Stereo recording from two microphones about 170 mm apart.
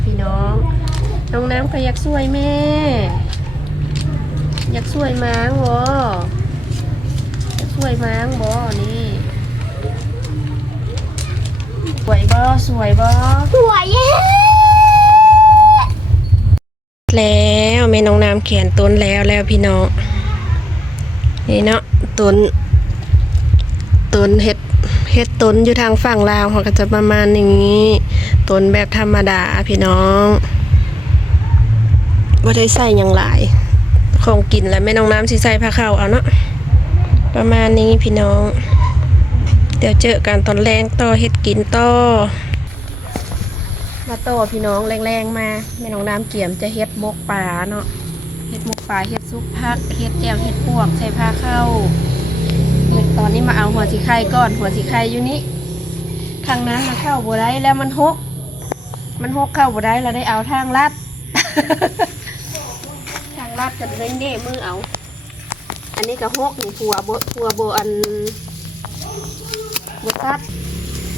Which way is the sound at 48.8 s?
Centre (ahead or behind).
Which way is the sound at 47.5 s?
5° right (ahead or behind).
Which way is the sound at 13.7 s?
30° right (ahead or behind).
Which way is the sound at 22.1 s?
25° right (ahead or behind).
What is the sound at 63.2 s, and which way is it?
Speech, 5° right (ahead or behind).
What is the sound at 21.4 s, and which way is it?
Speech, centre (ahead or behind).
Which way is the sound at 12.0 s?
10° left (ahead or behind).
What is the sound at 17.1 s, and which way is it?
Speech, centre (ahead or behind).